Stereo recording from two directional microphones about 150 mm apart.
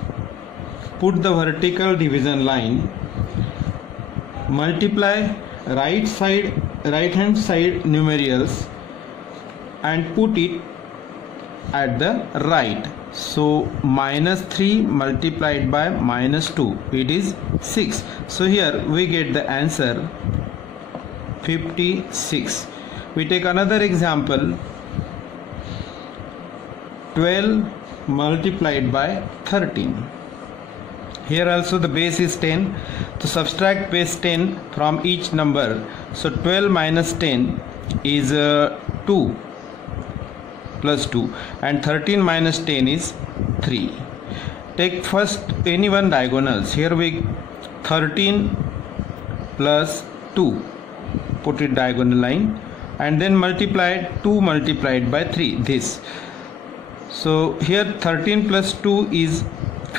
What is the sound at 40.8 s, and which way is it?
A man's voice, 10° left (ahead or behind).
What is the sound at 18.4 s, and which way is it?
Speech, 25° left (ahead or behind).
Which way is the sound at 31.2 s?
10° left (ahead or behind).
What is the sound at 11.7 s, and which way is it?
Speech, 20° left (ahead or behind).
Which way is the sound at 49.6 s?
15° left (ahead or behind).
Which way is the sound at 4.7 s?
20° left (ahead or behind).